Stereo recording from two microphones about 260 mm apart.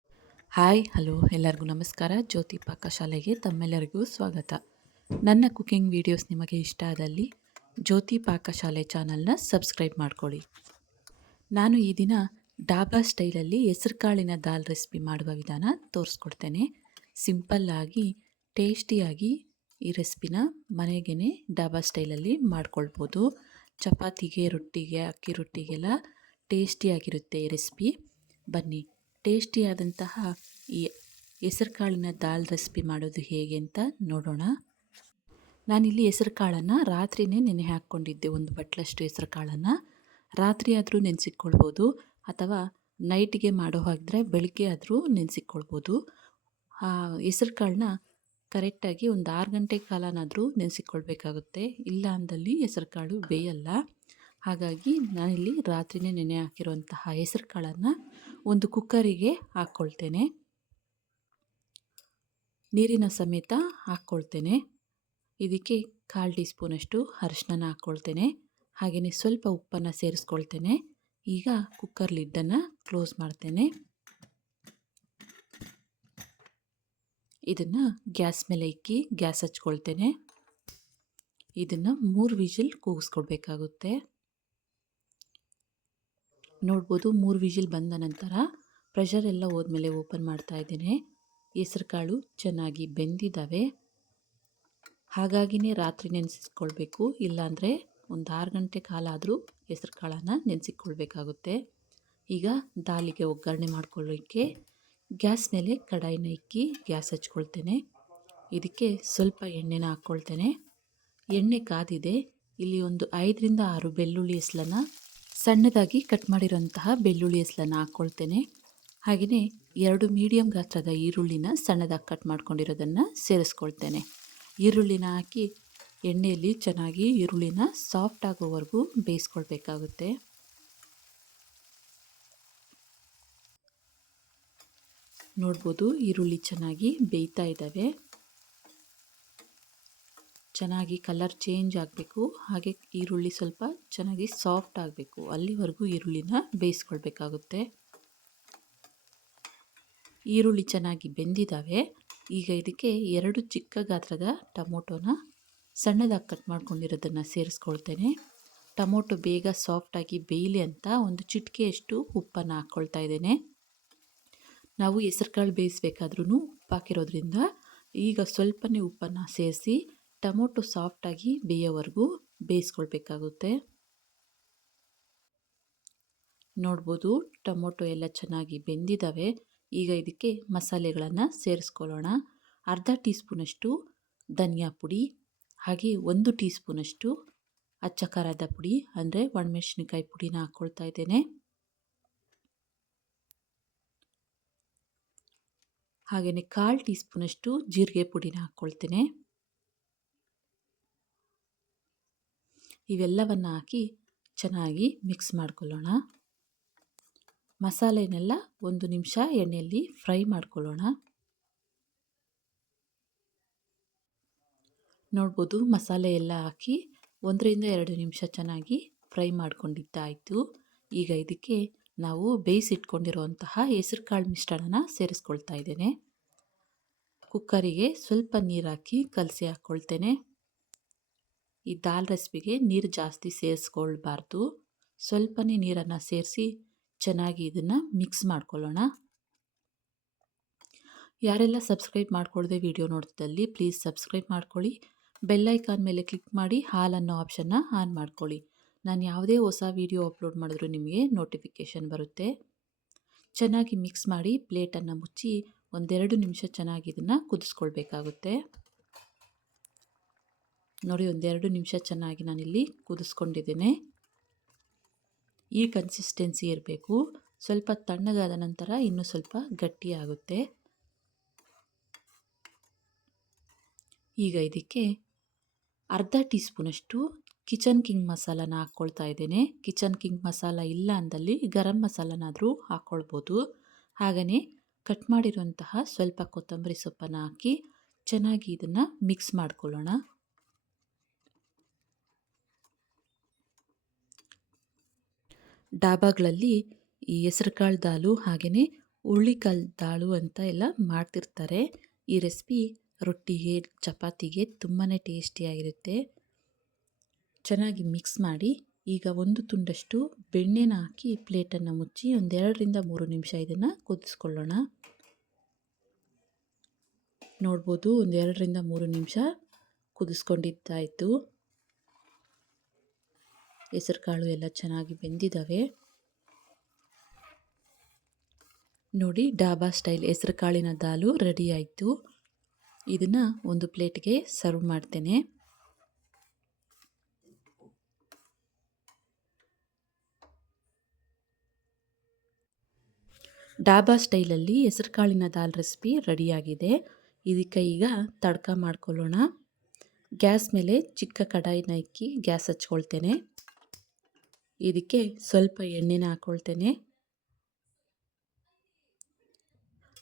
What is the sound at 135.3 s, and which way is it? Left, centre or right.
Speech, right.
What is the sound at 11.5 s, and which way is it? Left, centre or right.
A woman's voice, right.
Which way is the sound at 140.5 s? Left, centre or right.
Right.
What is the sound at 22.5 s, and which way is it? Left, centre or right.
Speech, right.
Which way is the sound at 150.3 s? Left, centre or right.
Right.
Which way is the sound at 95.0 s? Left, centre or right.
Right.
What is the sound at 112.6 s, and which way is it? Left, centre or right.
A woman's voice, right.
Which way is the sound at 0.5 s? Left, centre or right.
Right.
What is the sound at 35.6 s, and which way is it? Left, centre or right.
Speech, right.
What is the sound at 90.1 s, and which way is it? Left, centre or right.
A woman's voice, right.